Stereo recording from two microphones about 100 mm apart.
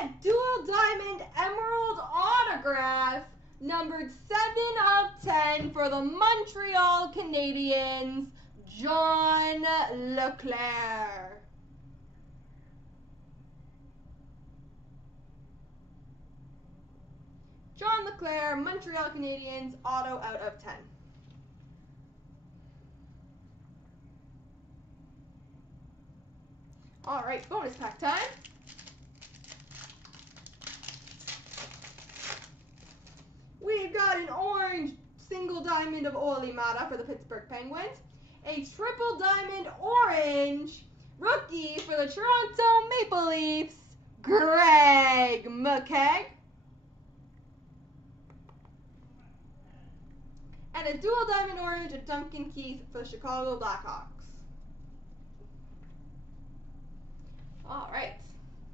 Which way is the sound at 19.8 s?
30° right (ahead or behind).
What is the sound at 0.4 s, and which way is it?
Child singing, 30° right (ahead or behind).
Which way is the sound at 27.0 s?
25° right (ahead or behind).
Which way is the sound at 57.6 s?
40° right (ahead or behind).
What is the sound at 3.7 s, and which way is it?
Speech, 30° right (ahead or behind).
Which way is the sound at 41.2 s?
30° right (ahead or behind).